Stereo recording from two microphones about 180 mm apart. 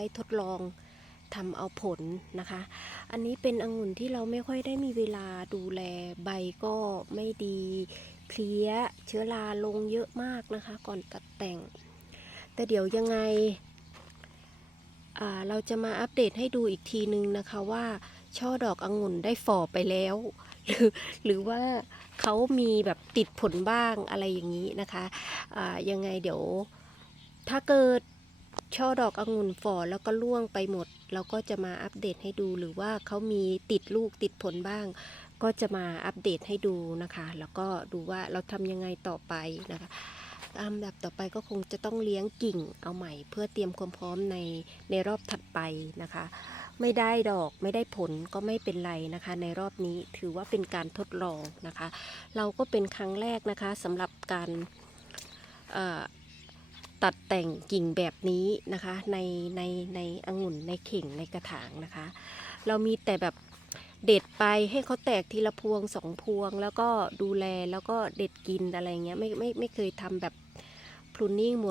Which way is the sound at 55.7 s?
Centre (ahead or behind).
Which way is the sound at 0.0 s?
Centre (ahead or behind).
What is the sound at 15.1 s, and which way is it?
Speech, 10° right (ahead or behind).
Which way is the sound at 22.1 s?
10° right (ahead or behind).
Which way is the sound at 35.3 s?
10° right (ahead or behind).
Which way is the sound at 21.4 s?
15° left (ahead or behind).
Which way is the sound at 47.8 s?
5° right (ahead or behind).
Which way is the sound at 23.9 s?
Centre (ahead or behind).